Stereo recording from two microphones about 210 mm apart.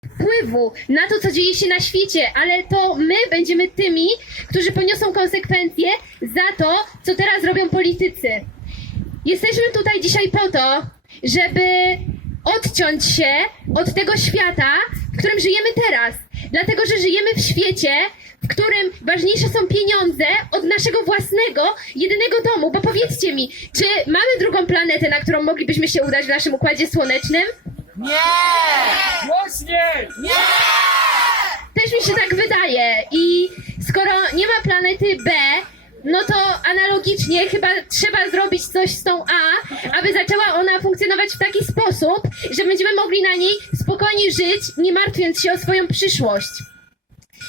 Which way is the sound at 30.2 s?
15° right (ahead or behind).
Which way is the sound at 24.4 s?
70° left (ahead or behind).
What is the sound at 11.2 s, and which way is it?
A woman's voice, 85° left.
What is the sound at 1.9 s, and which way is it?
A woman's voice, 80° left.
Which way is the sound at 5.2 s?
80° left.